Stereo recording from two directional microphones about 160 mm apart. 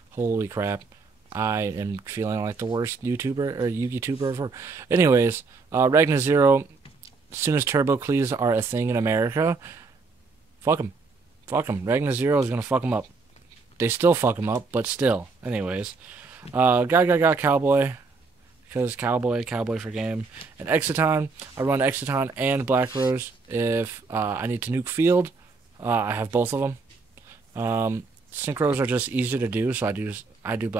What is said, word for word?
Holy crap. I am feeling like the worst YouTuber or YouTuber ever. Anyways, uh, Ragna Zero, as soon as Turbo Cleaves are a thing in America, fuck them. Fuck them. Ragna Zero is going to fuck them up. They still fuck them up, but still. Anyways, uh, Got Got Got Cowboy, because Cowboy, Cowboy for game. And Exciton, I run Exciton and Black Rose. If uh, I need to nuke field, uh, I have both of them. Um, Synchros are just easier to do, so I do I do Black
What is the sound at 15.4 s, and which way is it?
Speech, 10° right (ahead or behind).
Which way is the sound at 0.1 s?
15° right (ahead or behind).